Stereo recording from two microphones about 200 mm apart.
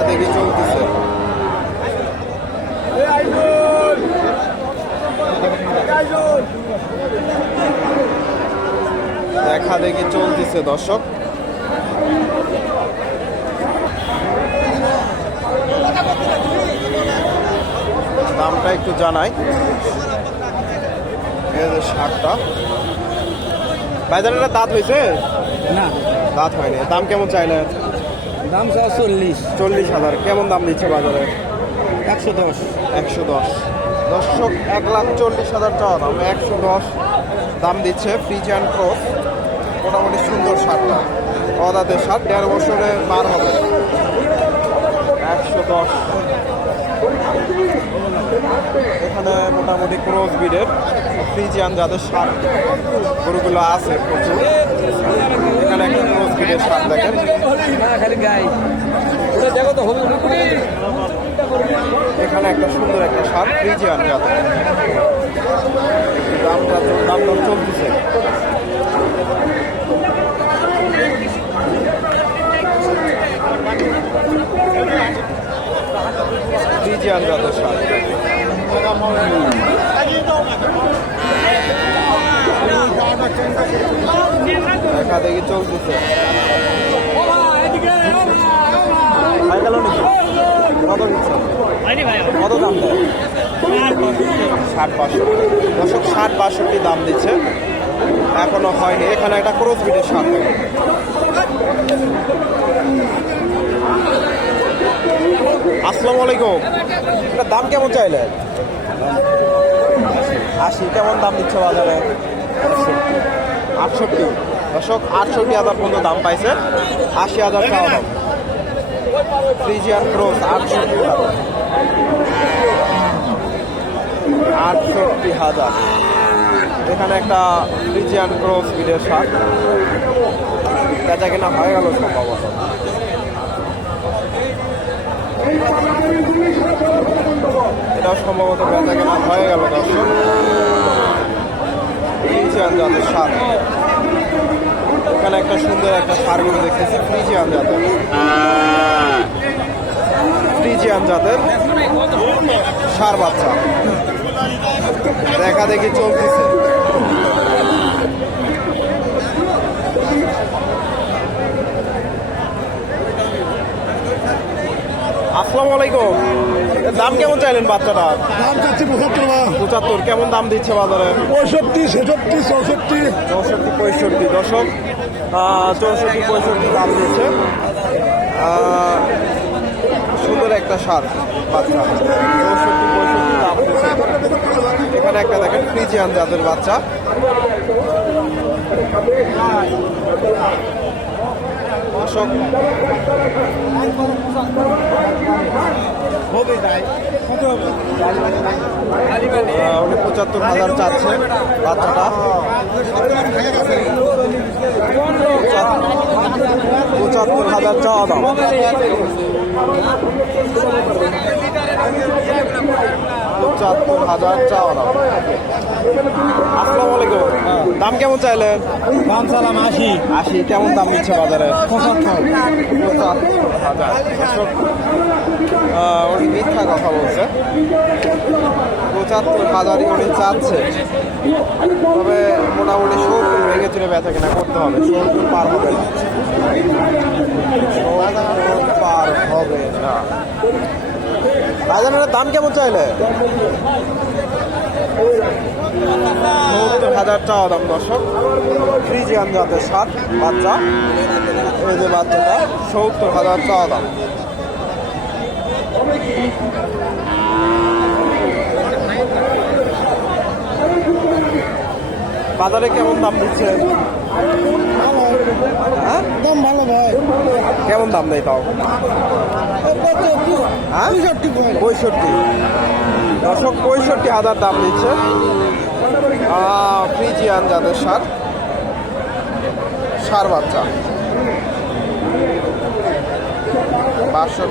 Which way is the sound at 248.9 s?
15° right (ahead or behind).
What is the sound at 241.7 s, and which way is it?
Speech, 20° right (ahead or behind).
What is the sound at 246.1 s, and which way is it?
Speech, 25° left (ahead or behind).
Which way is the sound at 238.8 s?
15° right (ahead or behind).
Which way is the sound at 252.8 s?
Centre (ahead or behind).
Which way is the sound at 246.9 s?
5° right (ahead or behind).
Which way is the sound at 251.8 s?
20° right (ahead or behind).